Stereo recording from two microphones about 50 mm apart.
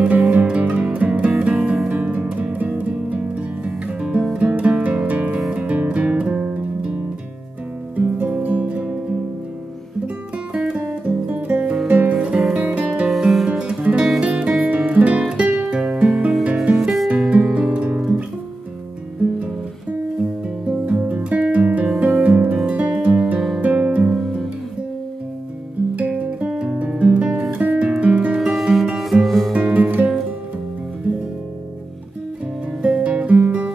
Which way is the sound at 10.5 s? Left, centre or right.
Centre.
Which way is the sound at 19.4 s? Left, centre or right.
Right.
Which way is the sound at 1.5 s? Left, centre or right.
Centre.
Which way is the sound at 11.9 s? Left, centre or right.
Right.